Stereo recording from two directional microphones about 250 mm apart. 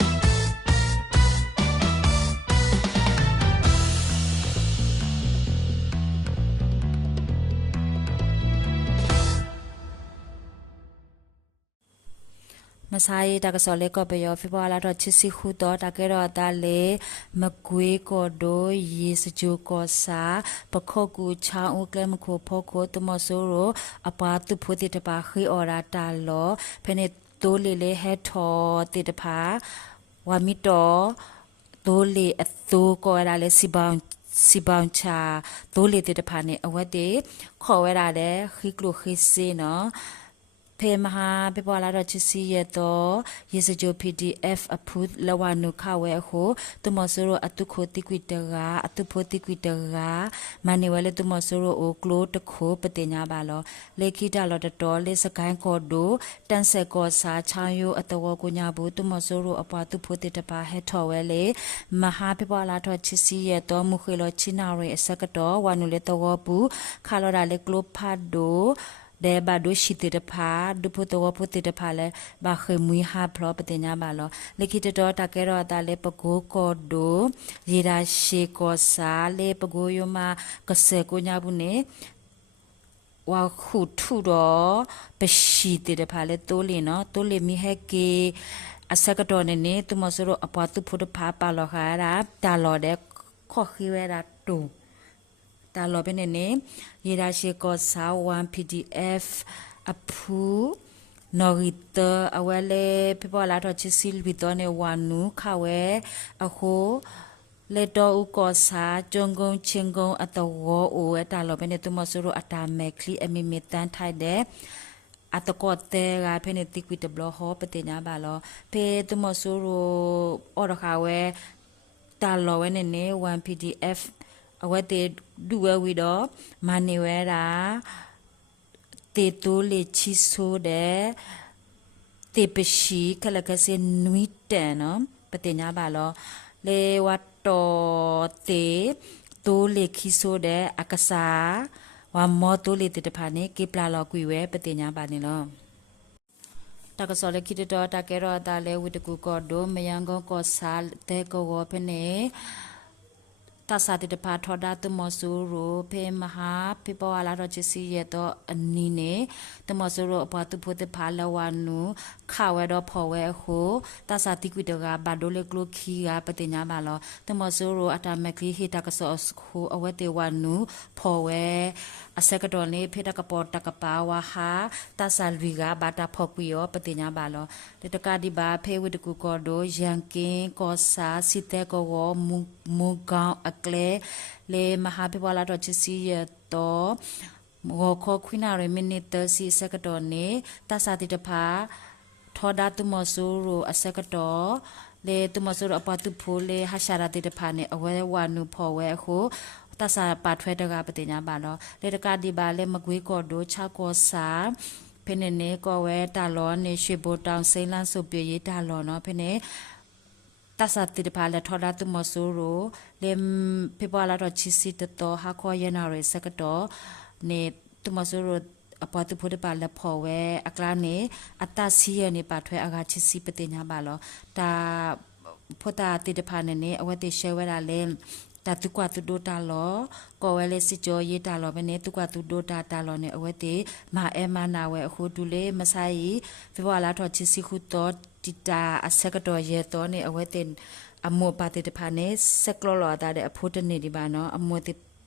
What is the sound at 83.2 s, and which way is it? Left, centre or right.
A woman's voice, left.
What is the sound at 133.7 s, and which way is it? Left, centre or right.
A woman's voice, left.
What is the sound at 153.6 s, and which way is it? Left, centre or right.
A woman's voice, left.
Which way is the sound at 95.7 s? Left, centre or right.
Left.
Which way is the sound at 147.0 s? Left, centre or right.
Left.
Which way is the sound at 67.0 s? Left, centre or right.
Left.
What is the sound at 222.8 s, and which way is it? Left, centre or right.
A woman's voice, left.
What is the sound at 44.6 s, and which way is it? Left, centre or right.
Speech, left.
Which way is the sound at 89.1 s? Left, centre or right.
Left.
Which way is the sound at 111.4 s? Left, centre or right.
Left.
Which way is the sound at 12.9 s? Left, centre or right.
Left.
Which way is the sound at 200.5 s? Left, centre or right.
Left.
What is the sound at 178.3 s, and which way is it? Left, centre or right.
Speech, left.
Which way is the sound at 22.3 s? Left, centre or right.
Left.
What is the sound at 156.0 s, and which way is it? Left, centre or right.
A woman's voice, left.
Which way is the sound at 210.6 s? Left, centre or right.
Left.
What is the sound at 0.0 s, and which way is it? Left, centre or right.
Music, centre.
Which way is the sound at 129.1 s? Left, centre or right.
Left.